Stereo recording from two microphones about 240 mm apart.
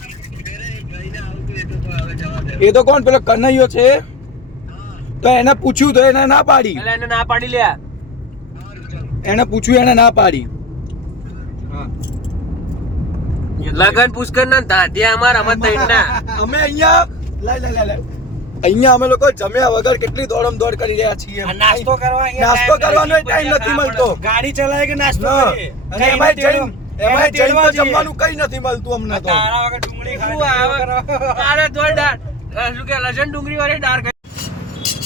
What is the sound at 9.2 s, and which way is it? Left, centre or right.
Speech, left.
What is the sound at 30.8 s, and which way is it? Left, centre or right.
Speech, right.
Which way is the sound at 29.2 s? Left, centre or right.
Right.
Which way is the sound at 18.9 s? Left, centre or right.
Centre.